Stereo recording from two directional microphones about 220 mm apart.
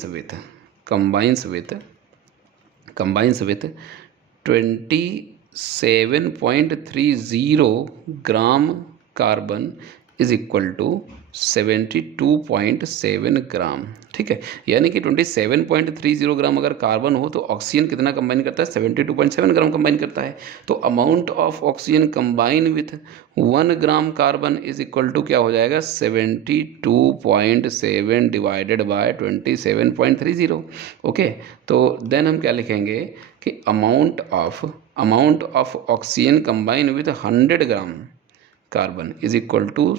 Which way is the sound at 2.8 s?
45° right (ahead or behind).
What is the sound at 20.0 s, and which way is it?
Speech, 45° right (ahead or behind).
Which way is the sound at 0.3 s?
45° right (ahead or behind).